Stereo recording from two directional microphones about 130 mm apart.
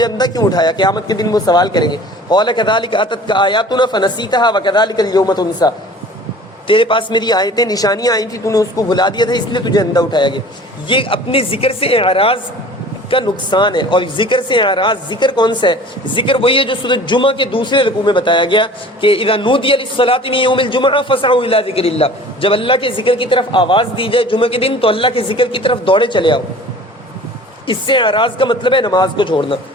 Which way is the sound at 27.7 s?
40° left (ahead or behind).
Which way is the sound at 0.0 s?
30° left (ahead or behind).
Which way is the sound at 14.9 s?
35° left (ahead or behind).